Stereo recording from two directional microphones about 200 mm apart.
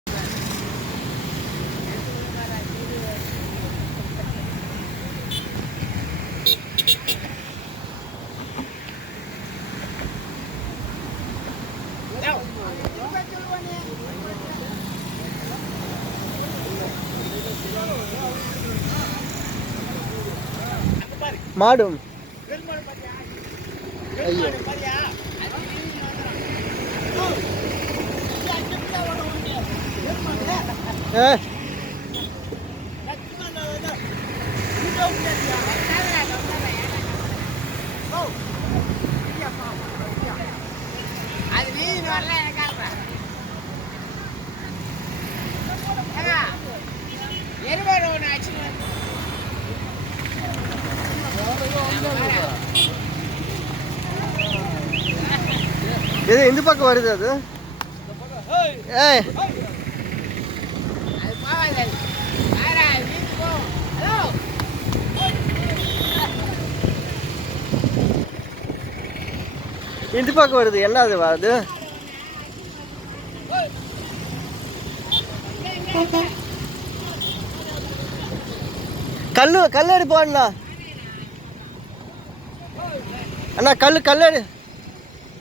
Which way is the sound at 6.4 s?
50° right (ahead or behind).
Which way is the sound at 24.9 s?
40° left (ahead or behind).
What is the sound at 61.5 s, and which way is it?
Vehicle, 25° left (ahead or behind).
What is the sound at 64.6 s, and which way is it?
Vehicle, 20° left (ahead or behind).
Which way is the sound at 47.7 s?
40° left (ahead or behind).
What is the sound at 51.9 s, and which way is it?
Vehicle, 25° left (ahead or behind).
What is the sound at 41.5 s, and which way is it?
Speech, 20° left (ahead or behind).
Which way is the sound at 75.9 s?
45° right (ahead or behind).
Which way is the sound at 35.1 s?
45° right (ahead or behind).